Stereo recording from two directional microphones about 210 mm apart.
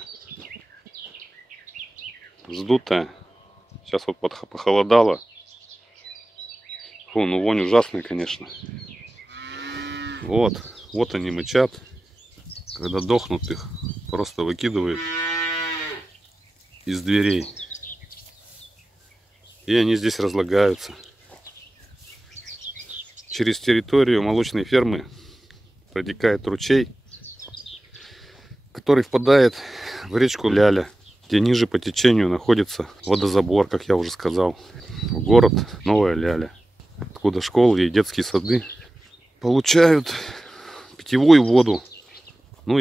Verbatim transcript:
Сдутая. Сейчас вот похолодало. Фу, ну вонь ужасная, конечно. Вот. Вот они мычат. Когда дохнут, их просто выкидывают из дверей. И они здесь разлагаются. Через территорию молочной фермы протекает ручей, который впадает в речку Ляля, где ниже по течению находится водозабор, как я уже сказал, в город Новая Ляля, откуда школы и детские сады получают питьевую воду.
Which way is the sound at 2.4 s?
Centre (ahead or behind).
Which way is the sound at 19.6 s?
Centre (ahead or behind).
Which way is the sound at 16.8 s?
Centre (ahead or behind).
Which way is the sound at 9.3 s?
55° right (ahead or behind).